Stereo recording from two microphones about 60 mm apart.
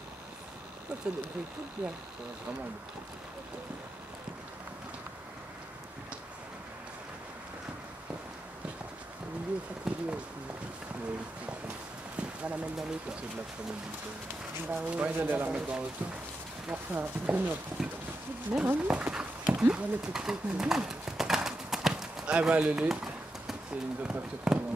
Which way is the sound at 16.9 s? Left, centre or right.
Right.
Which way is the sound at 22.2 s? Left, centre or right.
Right.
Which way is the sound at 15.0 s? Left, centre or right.
Right.